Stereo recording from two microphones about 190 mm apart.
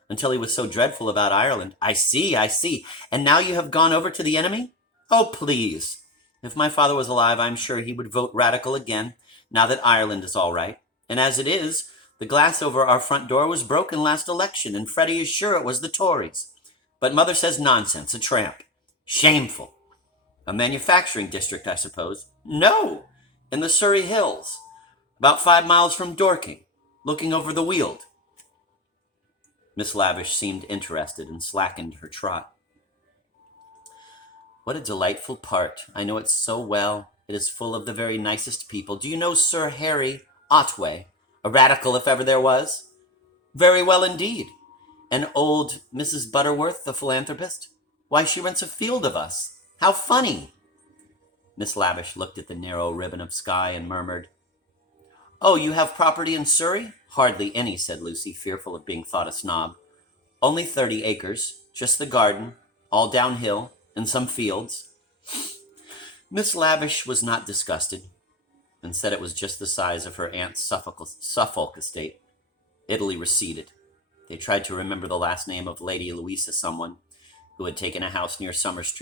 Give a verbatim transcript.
until he was so dreadful about Ireland. I see, I see. And now you have gone over to the enemy? Oh, please. If my father was alive, I'm sure he would vote radical again, now that Ireland is all right. And as it is, the glass over our front door was broken last election, and Freddie is sure it was the Tories. But Mother says nonsense, a tramp. Shameful. A manufacturing district, I suppose. No, in the Surrey Hills, about five miles from Dorking, looking over the Weald. Miss Lavish seemed interested and slackened her trot. What a delightful part. I know it so well. It is full of the very nicest people. Do you know Sir Harry Otway, a radical if ever there was? Very well indeed. And old Missus Butterworth, the philanthropist? Why, she rents a field of us. How funny. Miss Lavish looked at the narrow ribbon of sky and murmured, Oh, you have property in Surrey? Hardly any, said Lucy, fearful of being thought a snob. Only thirty acres, just the garden, all downhill, and some fields. Miss Lavish was not disgusted, and said it was just the size of her aunt's Suffolk, Suffolk estate. Italy receded. They tried to remember the last name of Lady Louisa someone, who had taken a house near Summer Street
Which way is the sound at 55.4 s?
25° left (ahead or behind).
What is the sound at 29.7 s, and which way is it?
Speech, 25° left (ahead or behind).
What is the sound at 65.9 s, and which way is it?
Speech, 25° left (ahead or behind).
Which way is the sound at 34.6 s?
25° left (ahead or behind).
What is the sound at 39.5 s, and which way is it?
Speech, 25° left (ahead or behind).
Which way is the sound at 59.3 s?
25° left (ahead or behind).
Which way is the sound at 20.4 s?
25° left (ahead or behind).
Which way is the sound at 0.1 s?
25° left (ahead or behind).